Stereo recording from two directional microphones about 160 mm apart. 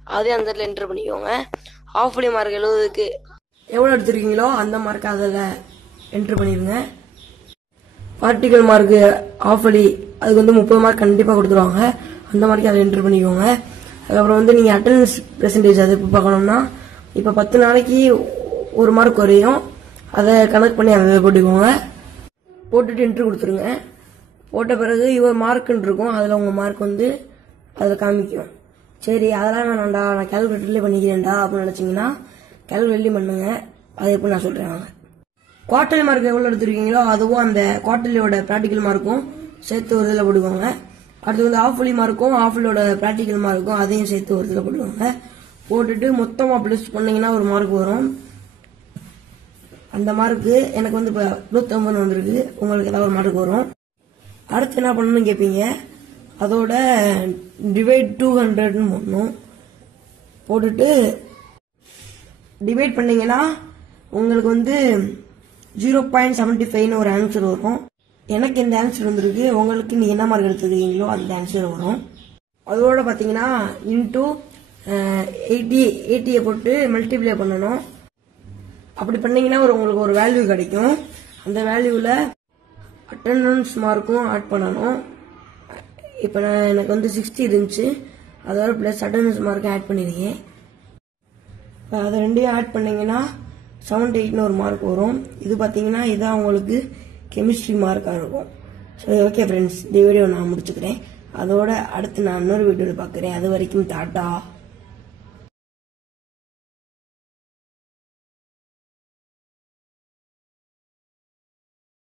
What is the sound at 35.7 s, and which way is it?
A man's voice, 20° right (ahead or behind).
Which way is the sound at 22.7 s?
5° right (ahead or behind).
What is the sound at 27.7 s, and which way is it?
A woman's voice, 15° right (ahead or behind).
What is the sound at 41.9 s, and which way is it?
A man's voice, 25° right (ahead or behind).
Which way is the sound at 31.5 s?
10° right (ahead or behind).